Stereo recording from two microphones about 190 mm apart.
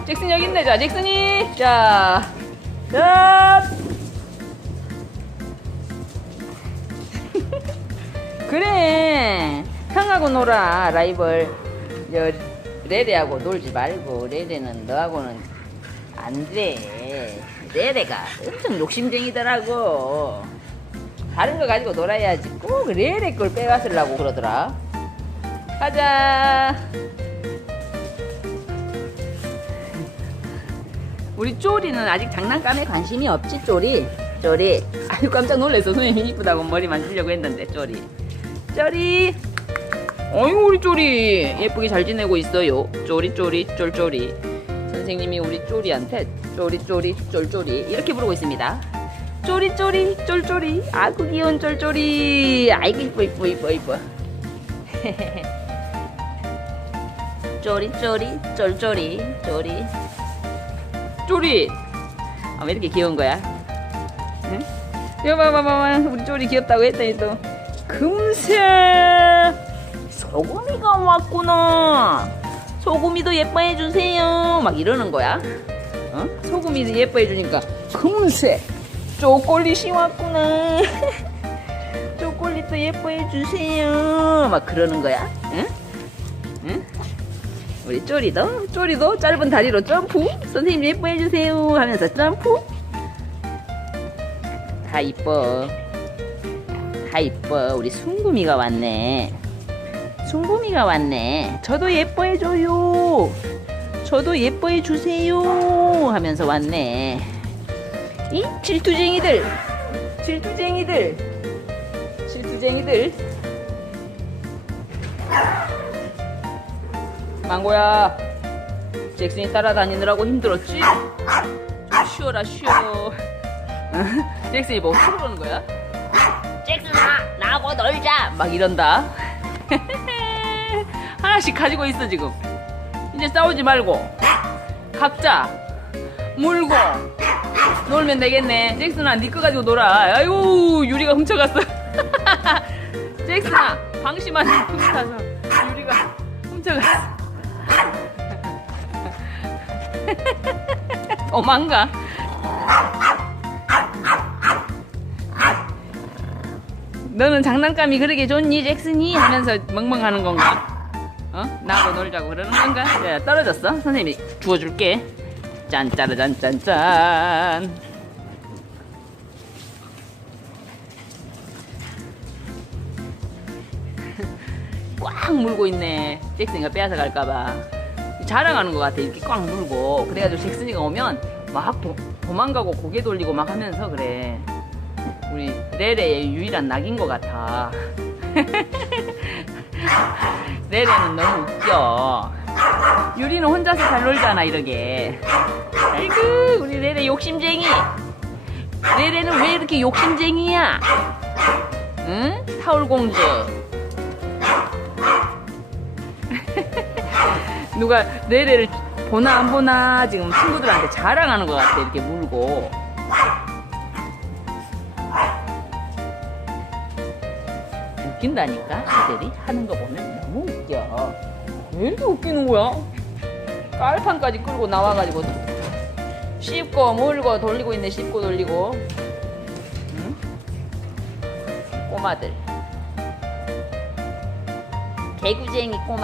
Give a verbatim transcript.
잭슨이 여기 있네. 자, 잭슨이. 자, 자. 그래. 형하고 놀아. 라이벌. 여, 레레하고 놀지 말고. 레레는 너하고는 안 돼. 레레가 엄청 욕심쟁이더라고. 다른 거 가지고 놀아야지. 꼭 레레 걸 빼앗으려고 그러더라. 가자. 우리 쪼리는 아직 장난감에 관심이 없지. 쪼리 쪼리. 아유 깜짝 놀랐어. 선생님이 이쁘다고 머리 만지려고 했는데. 쪼리 쪼리. 어이구 우리 쪼리 예쁘게 잘 지내고 있어요. 쪼리 쪼리 쫄쪼리. 선생님이 우리 쪼리한테 쪼리 쪼리 쫄쪼리 이렇게 부르고 있습니다. 쪼리 쪼리 쫄쪼리. 아구 귀여운 쫄쪼리. 아이고 이뻐 이뻐 이뻐 이뻐. 쪼리 쪼리 쫄쪼리. 쪼리 쪼리. 아, 왜 이렇게 귀여운 거야? 응? 이거 봐봐봐. 우리 쪼리 귀엽다고 했더니 또 금세 소금이가 왔구나. 소금이도 예뻐해주세요 막 이러는 거야. 어? 소금이도 예뻐해주니까 금세 쪼꼬릿이 왔구나. 쪼꼬릿도 예뻐해주세요 막 그러는 거야. 응? 응? 우리 쪼리도 쪼리도 짧은 다리로 점프. 선생님 예뻐해주세요 하면서 점프. 다 이뻐 다 이뻐. 우리 숭구미가 왔네. 숭구미가 왔네. 저도 예뻐해줘요. 저도 예뻐해주세요 하면서 왔네. 이 질투쟁이들 질투쟁이들 질투쟁이들. 망고야 잭슨이 따라다니느라고 힘들었지? 좀 쉬어라 쉬어. 잭슨이 뭐 그러는 거야? 잭슨아 나하고 놀자 막 이런다. 하나씩 가지고 있어 지금. 이제 싸우지 말고 각자 물고 놀면 되겠네. 잭슨아 니 거 가지고 놀아. 아이고 유리가 훔쳐갔어. 잭슨아 방심하지 훔쳐가서 유리가 훔쳐갔어. 도망가. 너는 장난감이 그렇게 좋니 잭슨이? 하면서 멍멍하는 건가? 어? 나하고 놀자고 그러는 건가? 야, 떨어졌어. 선생님이 주워줄게. 짠짜라짠짠짠. 꽉 물고 있네. 잭슨이가 빼앗아 갈까봐 자랑하는 것 같아. 이렇게 꽉 물고. 그래가지고 잭슨이가 오면 막 도, 도망가고 고개 돌리고 막 하면서 그래. 우리 레레의 유일한 낙인 것 같아. 레레는 너무 웃겨. 유리는 혼자서 잘 놀잖아 이러게. 아이고 우리 레레 욕심쟁이. 레레는 왜 이렇게 욕심쟁이야? 응? 타올공주. 누가 레레를 보나 안 보나 지금 친구들한테 자랑하는 것 같아. 이렇게 물고. 웃긴다니까. 애들이 하는 거 보면 너무 웃겨. 왜 이렇게 웃기는 거야? 깔판까지 끌고 나와가지고 씹고 물고 돌리고 있네. 씹고 돌리고. 응? 꼬마들 개구쟁이 꼬마.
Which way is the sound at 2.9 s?
10° right (ahead or behind).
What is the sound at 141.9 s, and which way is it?
Music, centre (ahead or behind).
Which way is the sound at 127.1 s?
5° left (ahead or behind).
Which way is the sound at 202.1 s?
Centre (ahead or behind).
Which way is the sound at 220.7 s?
Centre (ahead or behind).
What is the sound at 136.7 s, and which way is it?
Music, 45° right (ahead or behind).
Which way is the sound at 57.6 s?
Centre (ahead or behind).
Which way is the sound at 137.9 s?
5° right (ahead or behind).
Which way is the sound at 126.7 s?
5° left (ahead or behind).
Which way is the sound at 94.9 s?
Centre (ahead or behind).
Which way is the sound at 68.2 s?
Centre (ahead or behind).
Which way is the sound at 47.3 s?
20° right (ahead or behind).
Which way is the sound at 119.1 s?
5° right (ahead or behind).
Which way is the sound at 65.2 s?
Centre (ahead or behind).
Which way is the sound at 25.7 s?
Centre (ahead or behind).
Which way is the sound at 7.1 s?
Centre (ahead or behind).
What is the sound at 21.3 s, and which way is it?
Speech, centre (ahead or behind).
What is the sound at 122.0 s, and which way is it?
A woman's voice, centre (ahead or behind).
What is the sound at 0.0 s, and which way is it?
Speech, 10° right (ahead or behind).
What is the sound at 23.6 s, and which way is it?
Speech, 5° left (ahead or behind).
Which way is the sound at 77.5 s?
25° right (ahead or behind).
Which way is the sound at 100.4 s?
10° right (ahead or behind).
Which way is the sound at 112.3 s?
15° right (ahead or behind).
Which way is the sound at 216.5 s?
Centre (ahead or behind).